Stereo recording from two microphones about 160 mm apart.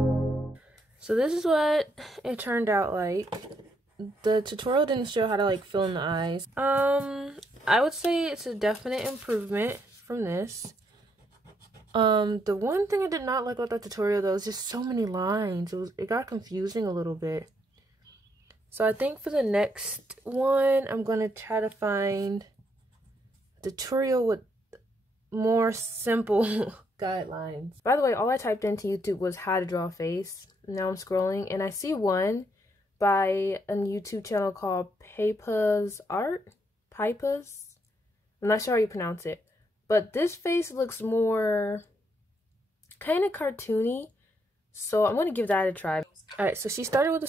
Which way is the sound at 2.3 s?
15° right (ahead or behind).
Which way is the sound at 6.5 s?
10° right (ahead or behind).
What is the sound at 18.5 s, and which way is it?
Speech, 15° right (ahead or behind).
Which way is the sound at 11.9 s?
30° right (ahead or behind).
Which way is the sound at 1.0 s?
5° right (ahead or behind).